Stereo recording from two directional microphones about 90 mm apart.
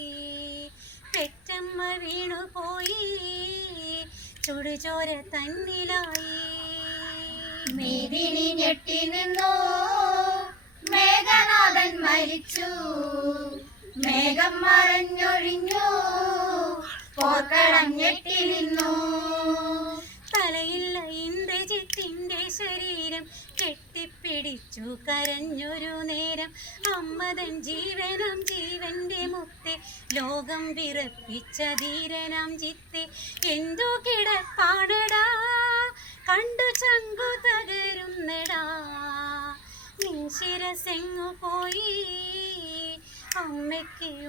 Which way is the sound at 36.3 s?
20° left (ahead or behind).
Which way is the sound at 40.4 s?
20° left (ahead or behind).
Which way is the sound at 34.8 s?
15° left (ahead or behind).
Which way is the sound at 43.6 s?
20° left (ahead or behind).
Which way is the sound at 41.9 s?
20° left (ahead or behind).